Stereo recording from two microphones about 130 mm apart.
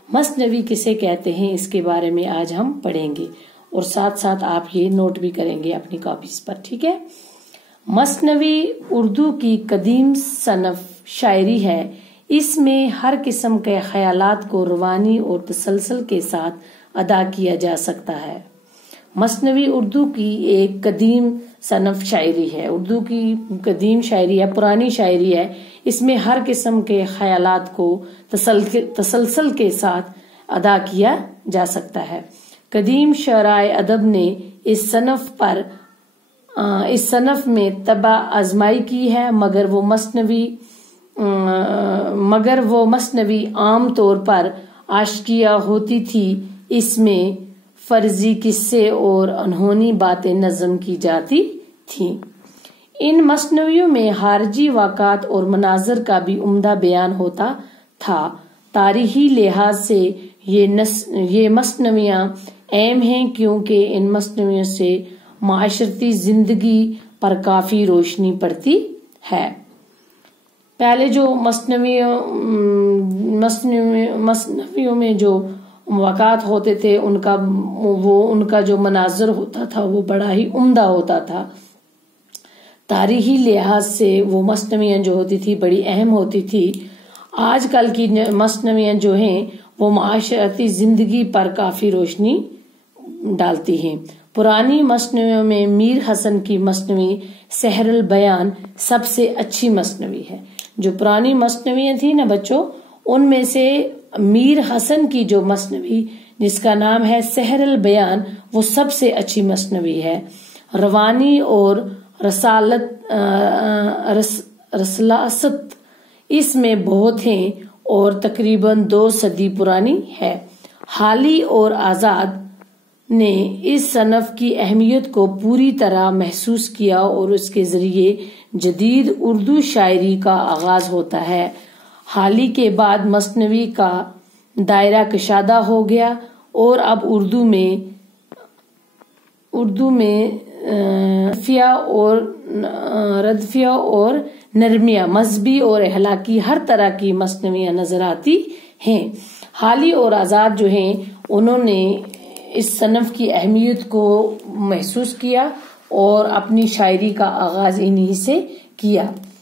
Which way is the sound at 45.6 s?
40° right (ahead or behind).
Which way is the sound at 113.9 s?
50° right (ahead or behind).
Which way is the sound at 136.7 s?
55° right (ahead or behind).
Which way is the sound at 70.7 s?
45° right (ahead or behind).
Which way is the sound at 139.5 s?
50° right (ahead or behind).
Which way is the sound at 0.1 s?
50° right (ahead or behind).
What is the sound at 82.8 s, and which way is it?
Speech, 50° right (ahead or behind).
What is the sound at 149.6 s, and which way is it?
A woman's voice, 40° right (ahead or behind).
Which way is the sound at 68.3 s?
45° right (ahead or behind).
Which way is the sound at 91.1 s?
55° right (ahead or behind).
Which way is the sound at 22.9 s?
50° right (ahead or behind).